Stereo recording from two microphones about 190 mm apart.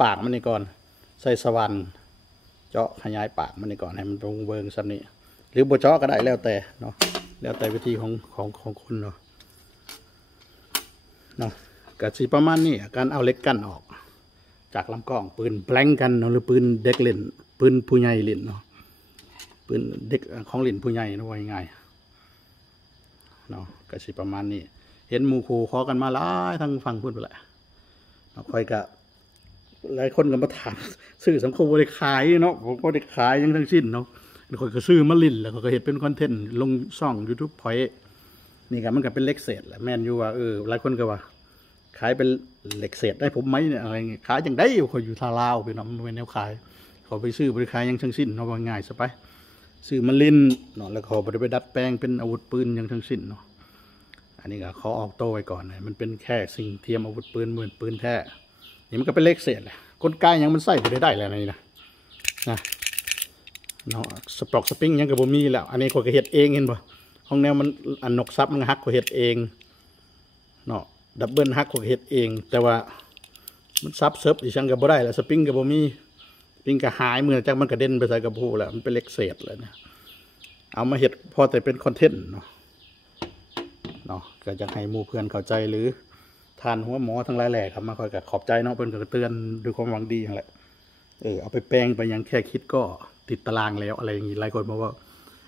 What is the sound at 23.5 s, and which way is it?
Speech, centre (ahead or behind).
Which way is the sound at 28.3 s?
10° left (ahead or behind).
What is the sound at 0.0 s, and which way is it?
Speech, 5° left (ahead or behind).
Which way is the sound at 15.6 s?
15° right (ahead or behind).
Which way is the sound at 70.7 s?
Centre (ahead or behind).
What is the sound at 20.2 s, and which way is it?
Speech, 5° right (ahead or behind).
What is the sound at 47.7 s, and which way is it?
Speech, 5° left (ahead or behind).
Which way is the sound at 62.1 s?
Centre (ahead or behind).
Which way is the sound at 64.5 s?
5° left (ahead or behind).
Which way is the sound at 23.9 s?
5° left (ahead or behind).